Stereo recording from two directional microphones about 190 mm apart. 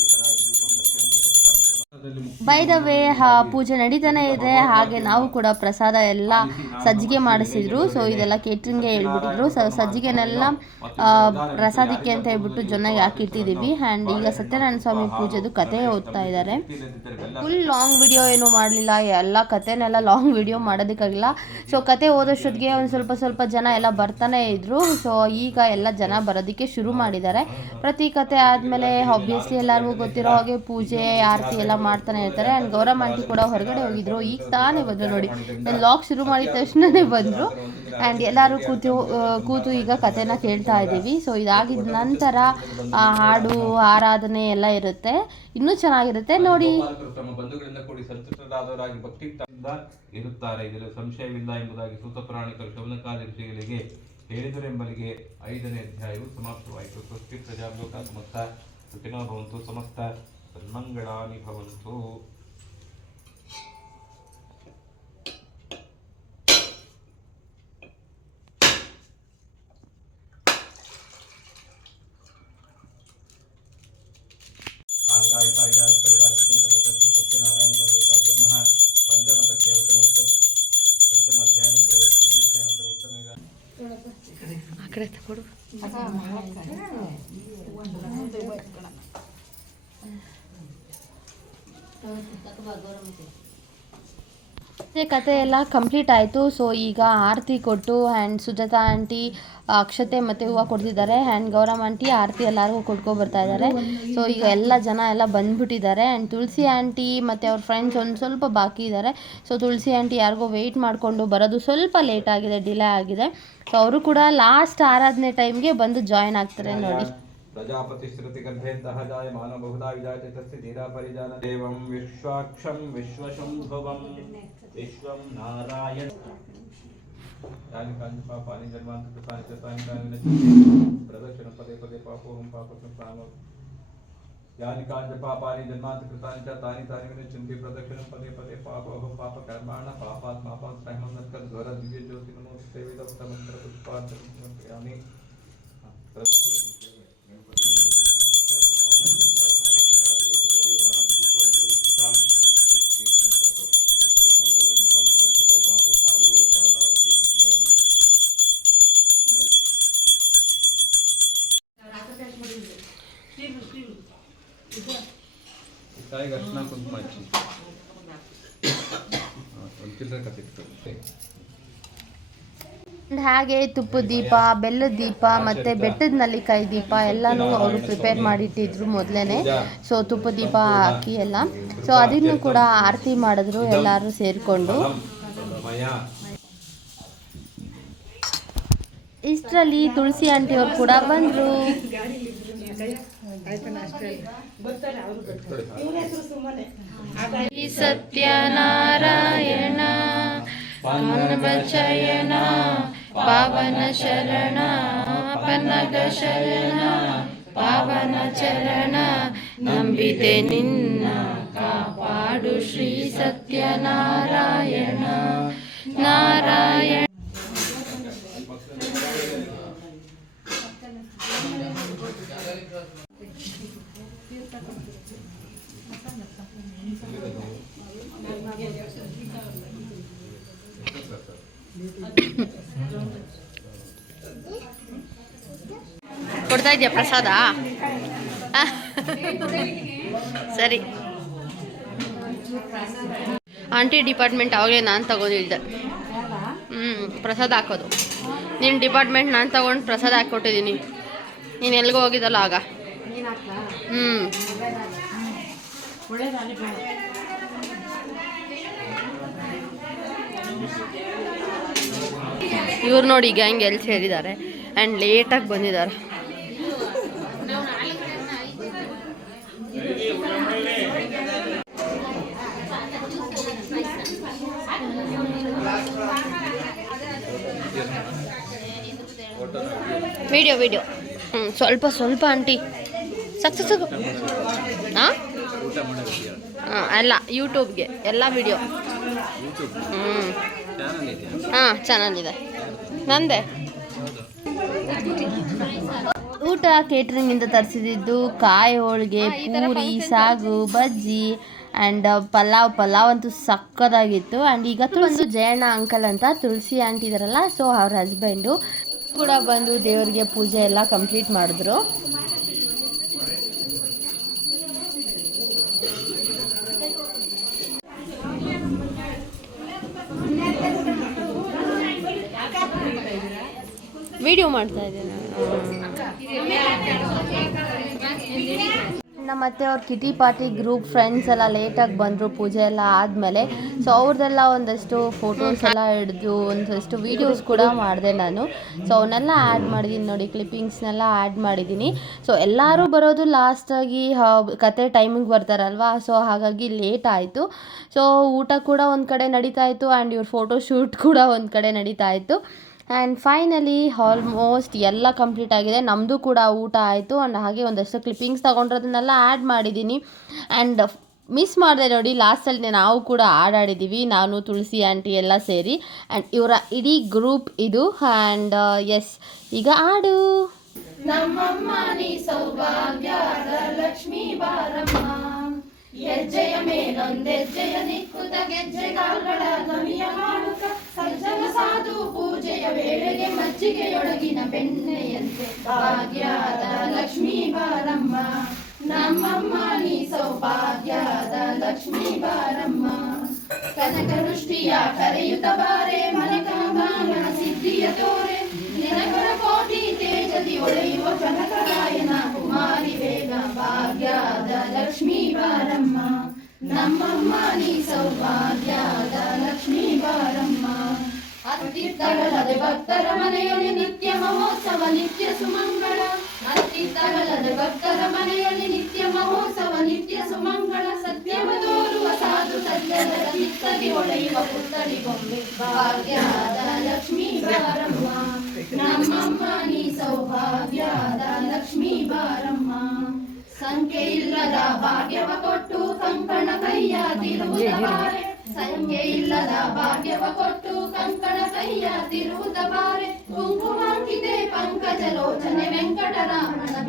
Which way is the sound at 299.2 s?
5° right (ahead or behind).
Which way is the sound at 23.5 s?
20° right (ahead or behind).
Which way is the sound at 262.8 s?
5° right (ahead or behind).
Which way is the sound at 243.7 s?
5° right (ahead or behind).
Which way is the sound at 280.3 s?
Centre (ahead or behind).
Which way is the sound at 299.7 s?
25° right (ahead or behind).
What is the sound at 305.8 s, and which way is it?
Speech, 20° right (ahead or behind).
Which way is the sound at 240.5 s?
5° left (ahead or behind).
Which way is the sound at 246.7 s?
Centre (ahead or behind).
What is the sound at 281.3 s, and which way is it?
A woman's voice, 20° left (ahead or behind).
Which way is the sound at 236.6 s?
Centre (ahead or behind).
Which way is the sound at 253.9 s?
15° left (ahead or behind).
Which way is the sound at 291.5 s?
15° left (ahead or behind).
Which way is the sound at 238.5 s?
Centre (ahead or behind).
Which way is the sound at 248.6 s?
5° left (ahead or behind).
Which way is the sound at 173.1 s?
20° right (ahead or behind).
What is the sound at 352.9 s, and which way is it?
A woman's voice, 20° right (ahead or behind).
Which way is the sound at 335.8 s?
25° right (ahead or behind).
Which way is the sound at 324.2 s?
15° right (ahead or behind).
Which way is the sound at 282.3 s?
25° left (ahead or behind).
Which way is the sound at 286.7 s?
5° left (ahead or behind).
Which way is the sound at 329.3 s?
15° right (ahead or behind).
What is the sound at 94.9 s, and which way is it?
A woman's voice, 30° right (ahead or behind).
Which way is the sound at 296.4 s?
25° right (ahead or behind).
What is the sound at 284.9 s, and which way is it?
A woman's voice, centre (ahead or behind).